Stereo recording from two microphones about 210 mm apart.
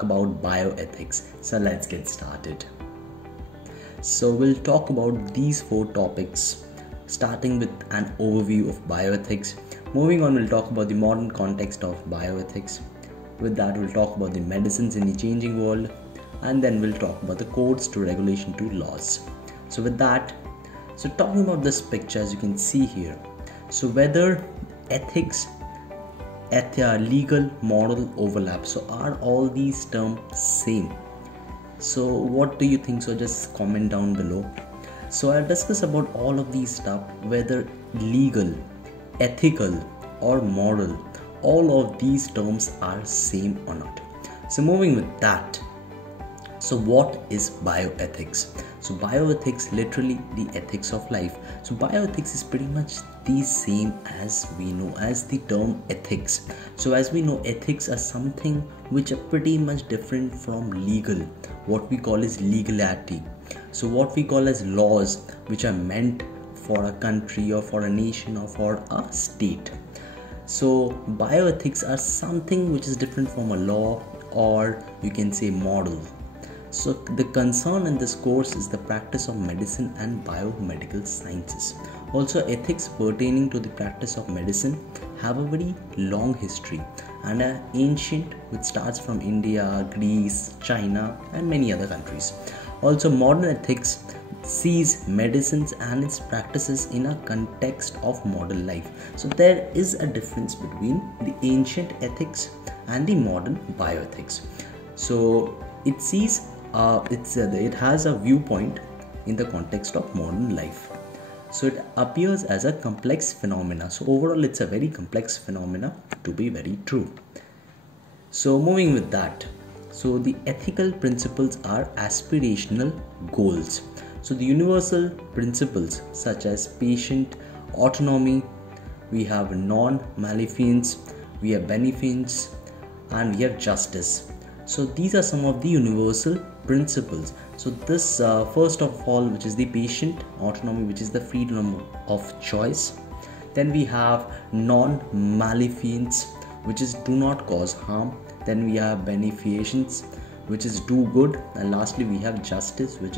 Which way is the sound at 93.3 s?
75° right (ahead or behind).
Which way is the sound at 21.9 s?
45° right (ahead or behind).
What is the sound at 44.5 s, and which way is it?
Speech, 45° right (ahead or behind).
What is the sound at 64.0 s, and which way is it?
Speech, 45° right (ahead or behind).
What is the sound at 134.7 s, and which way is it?
Speech, 45° right (ahead or behind).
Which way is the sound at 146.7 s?
45° right (ahead or behind).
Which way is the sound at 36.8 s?
45° right (ahead or behind).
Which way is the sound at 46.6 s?
45° right (ahead or behind).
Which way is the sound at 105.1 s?
45° right (ahead or behind).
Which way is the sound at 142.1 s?
45° right (ahead or behind).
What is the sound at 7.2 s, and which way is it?
Speech, 45° right (ahead or behind).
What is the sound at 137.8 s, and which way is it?
Speech, 45° right (ahead or behind).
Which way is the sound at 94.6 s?
45° right (ahead or behind).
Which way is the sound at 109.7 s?
45° right (ahead or behind).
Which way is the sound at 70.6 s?
45° right (ahead or behind).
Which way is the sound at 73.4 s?
45° right (ahead or behind).